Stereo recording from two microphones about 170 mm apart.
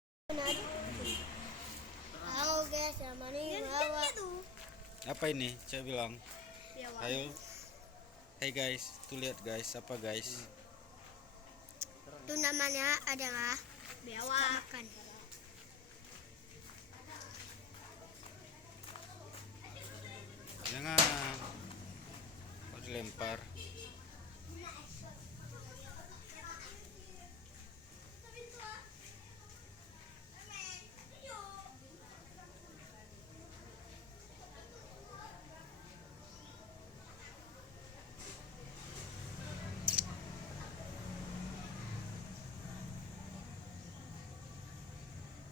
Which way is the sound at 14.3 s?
40° left (ahead or behind).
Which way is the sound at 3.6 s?
35° right (ahead or behind).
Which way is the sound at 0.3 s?
25° right (ahead or behind).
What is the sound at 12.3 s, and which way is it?
A woman's voice, 15° right (ahead or behind).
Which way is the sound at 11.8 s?
15° right (ahead or behind).